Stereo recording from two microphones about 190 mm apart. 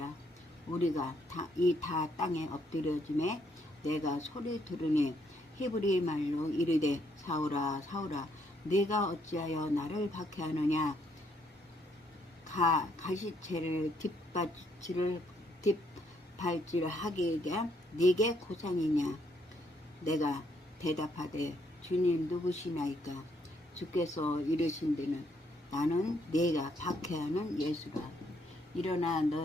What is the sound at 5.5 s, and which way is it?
Speech, 40° left (ahead or behind).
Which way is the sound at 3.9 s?
40° left (ahead or behind).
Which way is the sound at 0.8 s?
40° left (ahead or behind).